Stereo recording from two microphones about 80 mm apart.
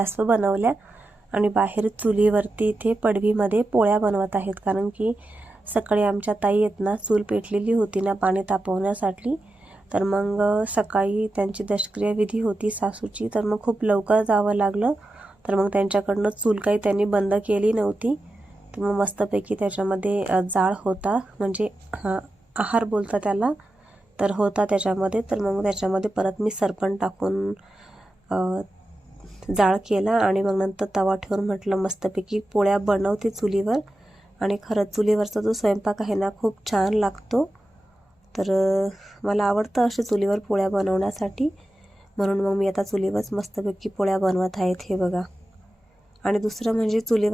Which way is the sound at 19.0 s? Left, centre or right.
Centre.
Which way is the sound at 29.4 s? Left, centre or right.
Centre.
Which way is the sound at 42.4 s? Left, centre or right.
Centre.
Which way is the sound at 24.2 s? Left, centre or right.
Centre.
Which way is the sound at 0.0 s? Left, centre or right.
Right.